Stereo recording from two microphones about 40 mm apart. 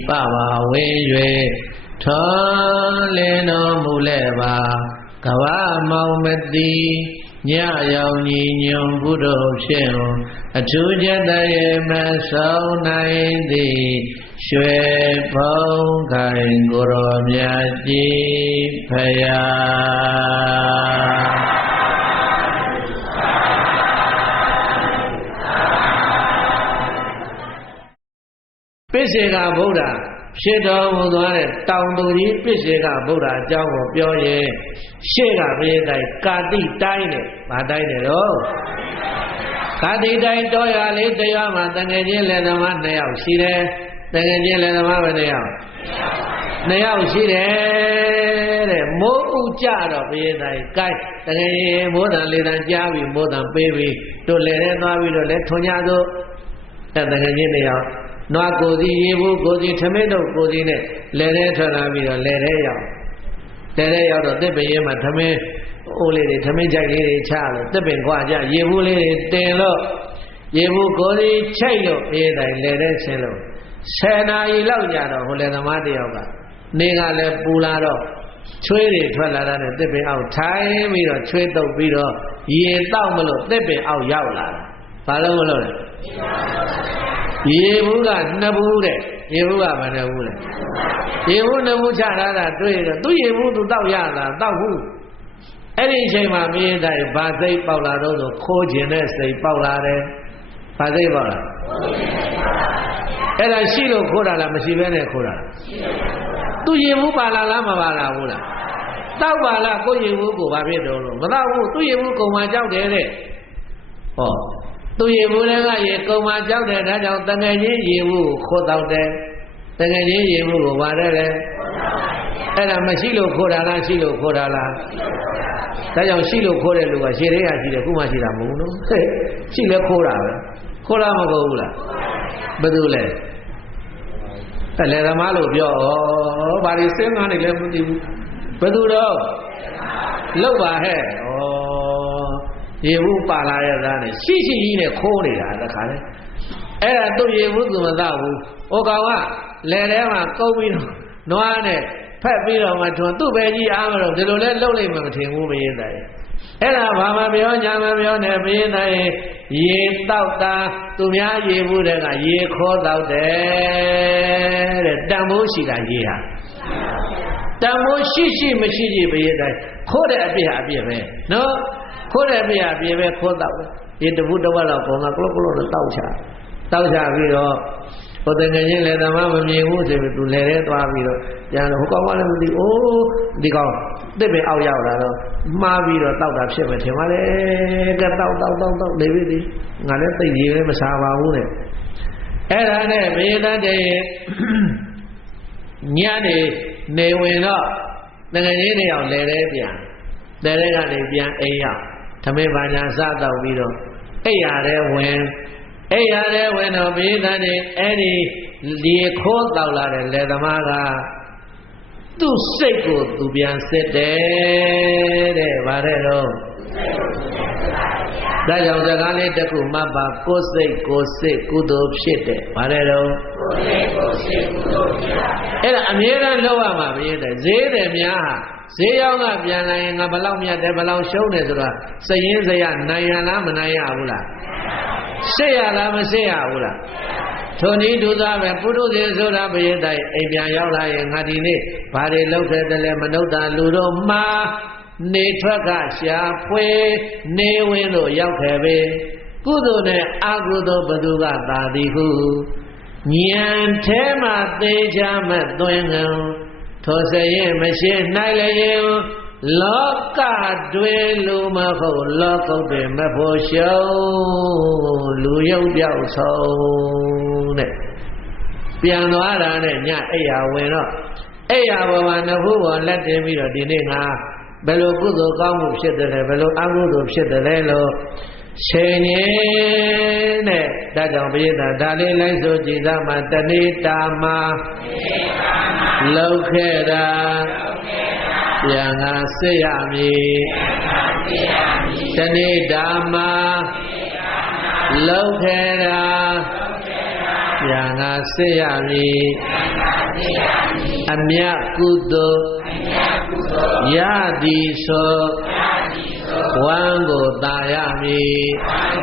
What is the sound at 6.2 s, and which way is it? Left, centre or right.
Mantra, centre.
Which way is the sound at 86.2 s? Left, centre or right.
Centre.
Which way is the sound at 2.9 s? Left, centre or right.
Centre.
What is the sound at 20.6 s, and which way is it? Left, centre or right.
Mantra, right.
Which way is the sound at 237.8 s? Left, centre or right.
Centre.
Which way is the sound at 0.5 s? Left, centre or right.
Centre.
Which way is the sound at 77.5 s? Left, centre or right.
Right.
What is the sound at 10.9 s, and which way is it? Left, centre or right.
Mantra, centre.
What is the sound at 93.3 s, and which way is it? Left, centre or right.
A man's voice, centre.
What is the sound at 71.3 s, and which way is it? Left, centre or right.
A man's voice, right.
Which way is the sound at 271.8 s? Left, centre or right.
Centre.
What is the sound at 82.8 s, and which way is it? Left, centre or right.
A man's voice, centre.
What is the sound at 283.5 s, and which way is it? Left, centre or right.
Speech, centre.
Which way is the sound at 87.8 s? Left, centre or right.
Centre.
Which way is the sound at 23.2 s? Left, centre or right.
Centre.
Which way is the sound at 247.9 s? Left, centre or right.
Centre.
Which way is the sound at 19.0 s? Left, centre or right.
Centre.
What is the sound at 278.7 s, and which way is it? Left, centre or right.
Speech, centre.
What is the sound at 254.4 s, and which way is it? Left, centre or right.
Mantra, centre.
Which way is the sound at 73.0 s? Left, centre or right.
Centre.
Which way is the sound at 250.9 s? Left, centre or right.
Centre.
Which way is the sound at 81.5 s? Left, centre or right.
Right.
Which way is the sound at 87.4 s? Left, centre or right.
Centre.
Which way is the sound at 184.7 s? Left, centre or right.
Centre.